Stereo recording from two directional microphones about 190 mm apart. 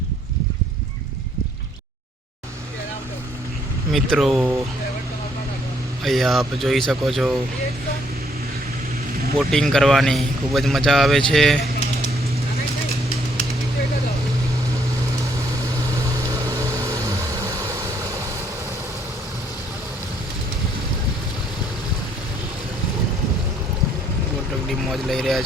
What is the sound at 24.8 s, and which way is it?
Speech, centre (ahead or behind).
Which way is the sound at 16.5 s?
15° right (ahead or behind).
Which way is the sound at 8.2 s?
50° right (ahead or behind).